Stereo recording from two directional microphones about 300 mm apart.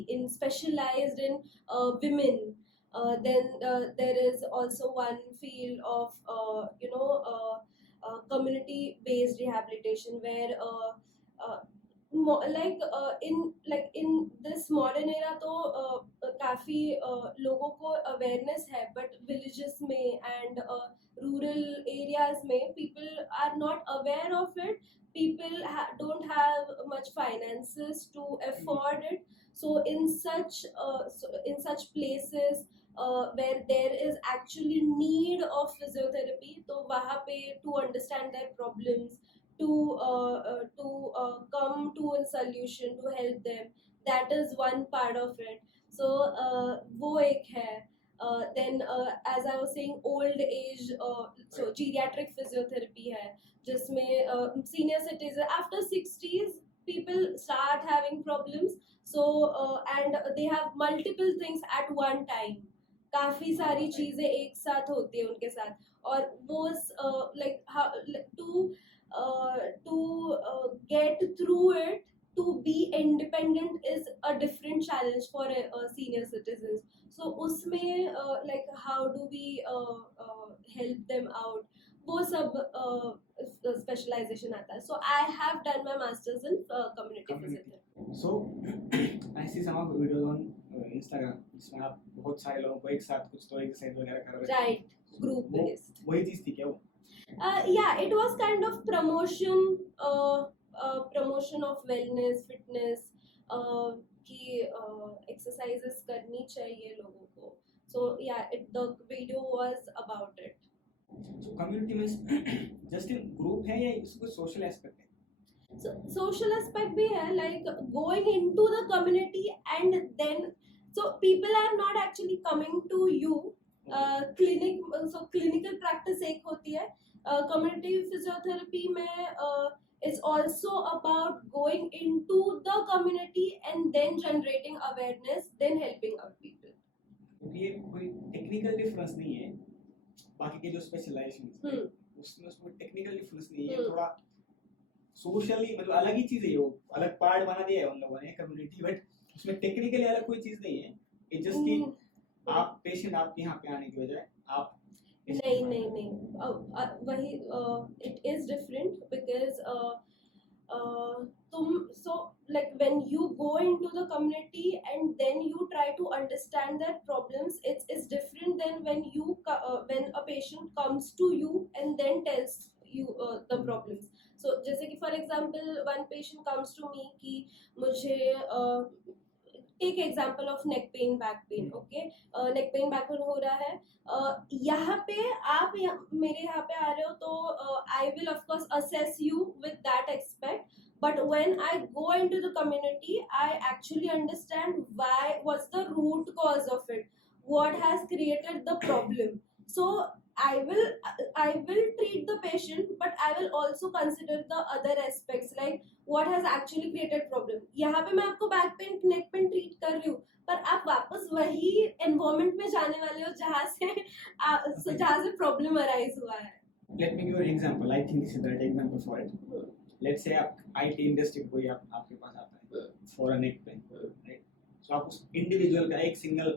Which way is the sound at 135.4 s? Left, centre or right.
Centre.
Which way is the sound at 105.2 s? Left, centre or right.
Centre.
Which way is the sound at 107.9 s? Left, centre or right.
Centre.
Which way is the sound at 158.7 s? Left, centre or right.
Centre.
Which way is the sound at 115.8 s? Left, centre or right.
Centre.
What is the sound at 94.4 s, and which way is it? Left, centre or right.
A woman's voice, centre.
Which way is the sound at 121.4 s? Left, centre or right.
Centre.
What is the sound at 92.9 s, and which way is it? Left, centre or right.
Speech, left.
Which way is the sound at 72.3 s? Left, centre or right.
Centre.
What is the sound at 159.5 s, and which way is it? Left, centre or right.
A woman's voice, centre.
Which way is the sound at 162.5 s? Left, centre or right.
Centre.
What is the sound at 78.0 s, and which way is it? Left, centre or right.
A woman's voice, centre.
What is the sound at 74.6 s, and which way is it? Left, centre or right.
A woman's voice, centre.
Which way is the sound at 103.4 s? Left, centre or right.
Centre.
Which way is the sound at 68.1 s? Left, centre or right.
Centre.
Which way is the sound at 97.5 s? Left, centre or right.
Centre.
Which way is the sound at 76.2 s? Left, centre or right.
Centre.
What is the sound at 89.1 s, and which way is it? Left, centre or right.
Speech, left.